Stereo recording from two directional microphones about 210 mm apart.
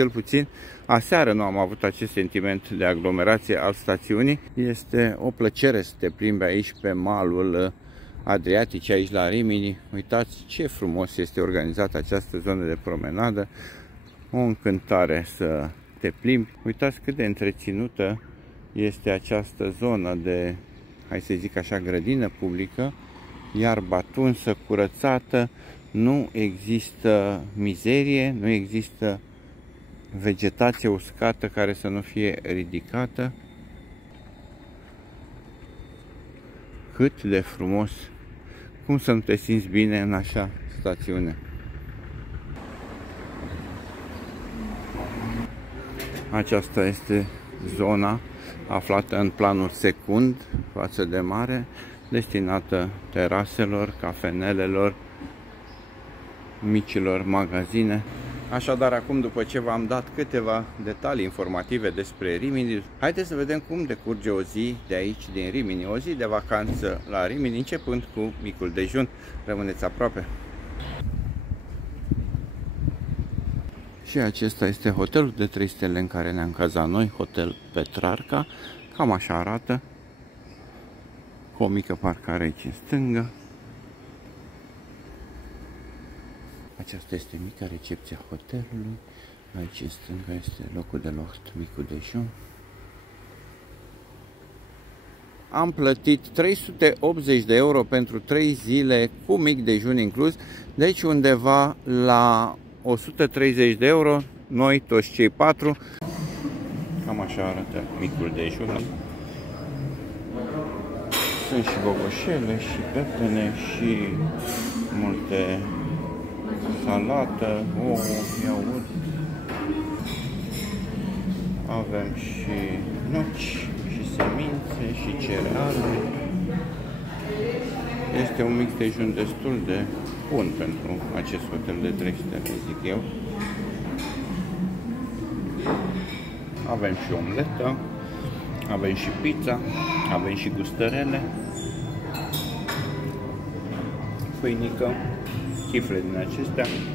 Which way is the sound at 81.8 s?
10° right (ahead or behind).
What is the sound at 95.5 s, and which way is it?
Speech, 20° right (ahead or behind).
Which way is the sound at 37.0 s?
Centre (ahead or behind).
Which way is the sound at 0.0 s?
15° right (ahead or behind).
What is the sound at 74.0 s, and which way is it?
Speech, 20° right (ahead or behind).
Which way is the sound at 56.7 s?
Centre (ahead or behind).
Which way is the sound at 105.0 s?
10° right (ahead or behind).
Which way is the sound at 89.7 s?
25° right (ahead or behind).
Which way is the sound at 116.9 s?
5° right (ahead or behind).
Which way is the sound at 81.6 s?
25° right (ahead or behind).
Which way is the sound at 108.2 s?
Centre (ahead or behind).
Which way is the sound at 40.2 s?
25° right (ahead or behind).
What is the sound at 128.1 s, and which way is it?
Speech, centre (ahead or behind).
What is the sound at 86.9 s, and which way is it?
Speech, 20° right (ahead or behind).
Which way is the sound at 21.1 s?
15° right (ahead or behind).